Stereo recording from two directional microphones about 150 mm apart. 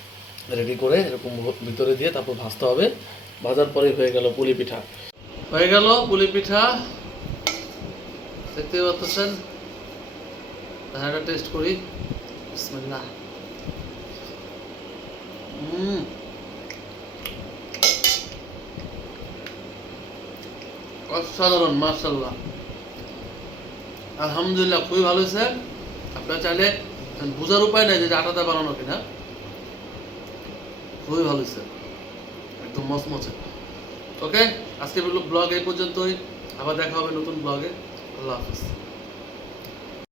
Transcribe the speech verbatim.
Ready করে এরকম ভিতরে দিয়ে তারপর ভাজতে হবে। ভাজার পরে হয়ে গেল পুলি পিঠা। হয়ে গেল পুলি পিঠা, দেখতে পাচ্ছেন। ধানাটা টেস্ট করি। বিসমিল্লাহ। হুম অসাধারণ, মাশাআল্লাহ, আলহামদুলিল্লাহ, খুবই ভালো হয়েছে। আপনারা চাইলে বোঝার উপায় নেই যে আটাটা বানানো কিনা, খুবই ভালো হয়েছে, একদম মচমচে। ওকে, আজকে ব্লগ এই পর্যন্তই, আবার দেখা হবে নতুন ব্লগে। আল্লাহ হাফিজ।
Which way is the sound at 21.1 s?
20° left (ahead or behind).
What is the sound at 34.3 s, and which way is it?
A man's voice, 20° left (ahead or behind).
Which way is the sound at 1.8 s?
15° left (ahead or behind).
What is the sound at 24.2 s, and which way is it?
A man's voice, 20° left (ahead or behind).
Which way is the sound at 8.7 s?
15° left (ahead or behind).